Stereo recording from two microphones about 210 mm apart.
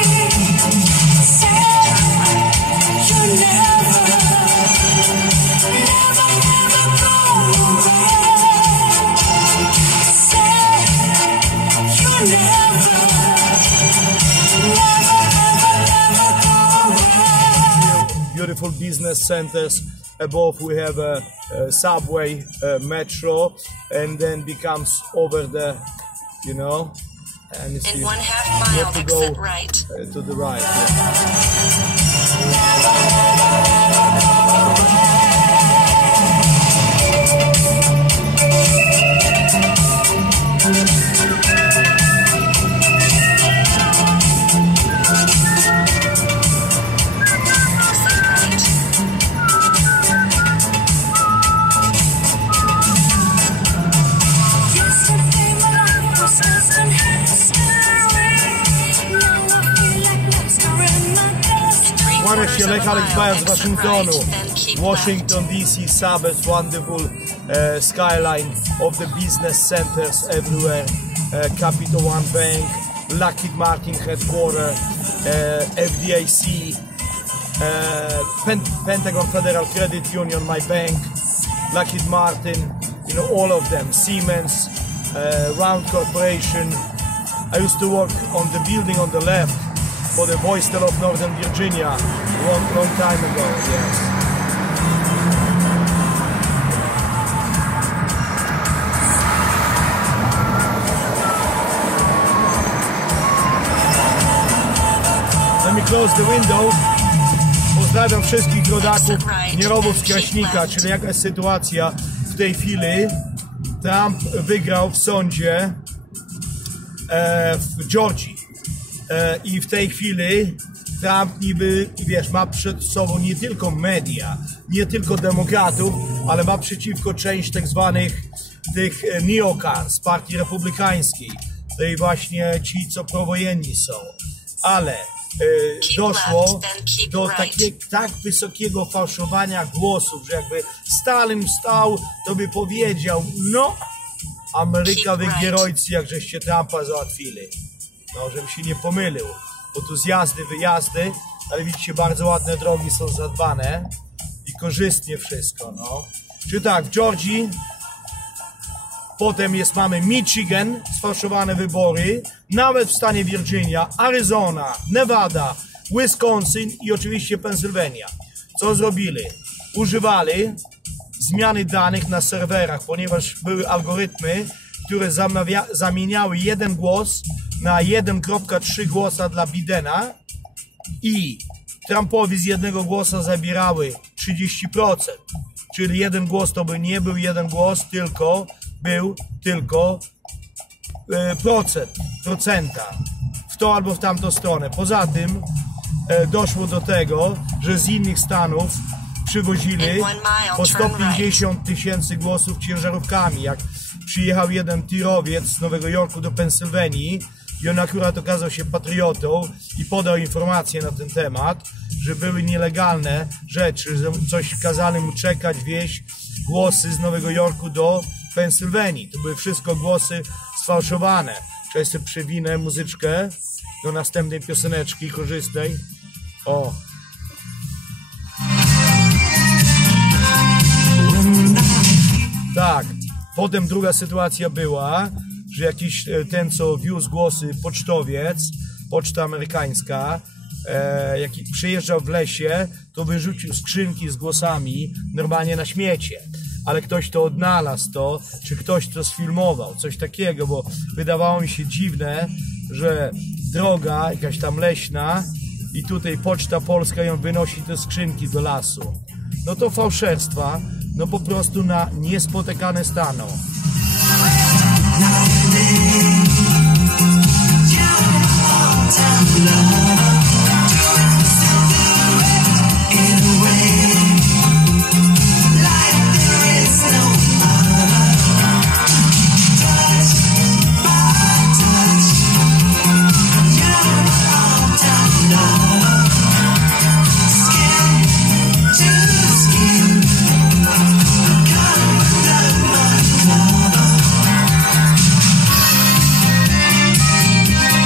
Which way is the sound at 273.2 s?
45° right (ahead or behind).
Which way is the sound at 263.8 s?
45° right (ahead or behind).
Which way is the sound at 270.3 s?
10° right (ahead or behind).